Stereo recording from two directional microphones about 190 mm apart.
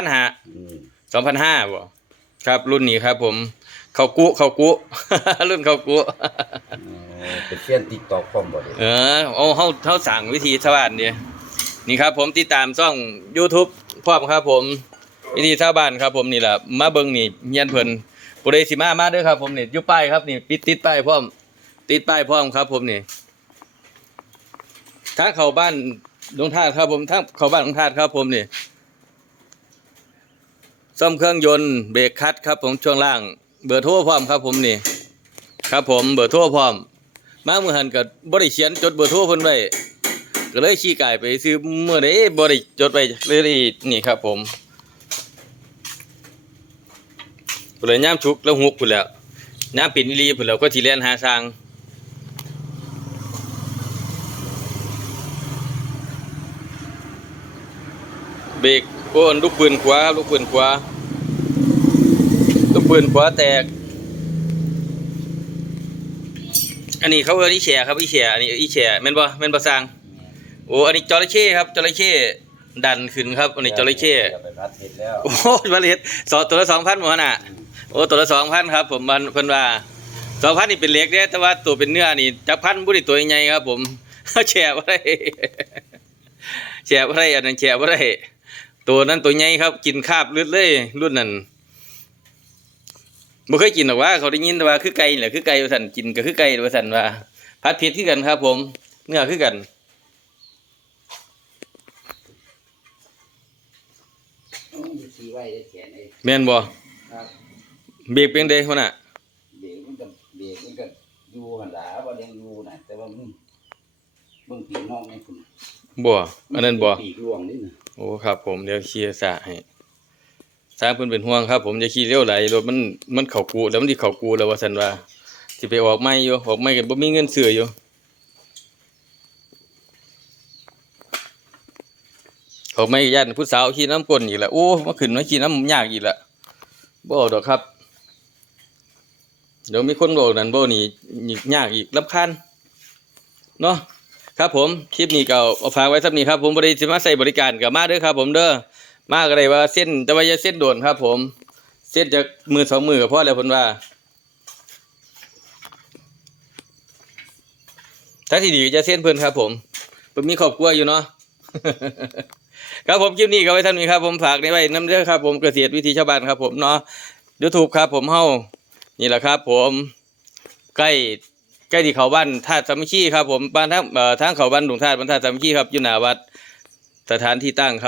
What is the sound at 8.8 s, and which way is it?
A man's voice, centre (ahead or behind).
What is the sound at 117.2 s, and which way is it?
Speech, 10° right (ahead or behind).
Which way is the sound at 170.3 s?
5° left (ahead or behind).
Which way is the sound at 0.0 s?
5° right (ahead or behind).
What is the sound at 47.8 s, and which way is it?
Speech, centre (ahead or behind).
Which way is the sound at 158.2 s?
5° right (ahead or behind).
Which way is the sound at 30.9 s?
15° right (ahead or behind).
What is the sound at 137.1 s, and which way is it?
A man's voice, 10° right (ahead or behind).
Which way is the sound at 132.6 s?
5° left (ahead or behind).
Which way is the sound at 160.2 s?
20° right (ahead or behind).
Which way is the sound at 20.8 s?
15° right (ahead or behind).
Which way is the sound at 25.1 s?
20° right (ahead or behind).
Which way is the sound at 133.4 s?
5° left (ahead or behind).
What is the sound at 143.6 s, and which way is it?
A man's voice, 10° right (ahead or behind).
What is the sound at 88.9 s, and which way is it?
Speech, 5° left (ahead or behind).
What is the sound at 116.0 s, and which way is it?
Speech, centre (ahead or behind).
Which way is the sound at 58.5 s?
Centre (ahead or behind).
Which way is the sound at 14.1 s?
Centre (ahead or behind).